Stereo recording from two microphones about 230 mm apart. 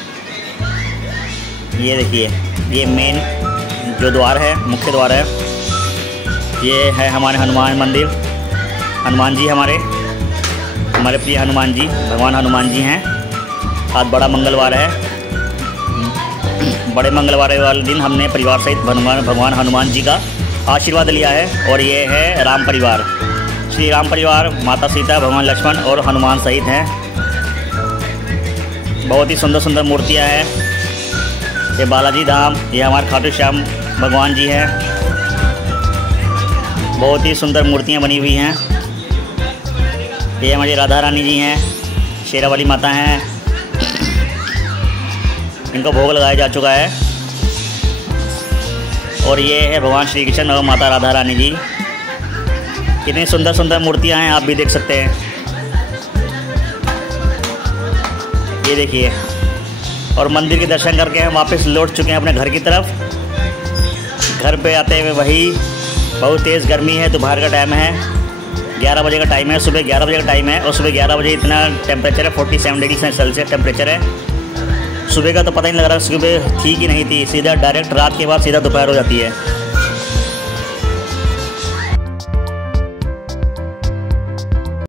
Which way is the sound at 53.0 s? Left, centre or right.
Centre.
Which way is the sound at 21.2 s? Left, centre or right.
Centre.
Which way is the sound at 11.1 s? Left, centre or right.
Centre.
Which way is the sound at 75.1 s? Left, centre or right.
Centre.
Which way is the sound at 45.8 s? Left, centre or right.
Centre.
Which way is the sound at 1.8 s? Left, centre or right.
Centre.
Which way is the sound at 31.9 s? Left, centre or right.
Centre.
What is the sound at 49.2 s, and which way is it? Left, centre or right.
Speech, centre.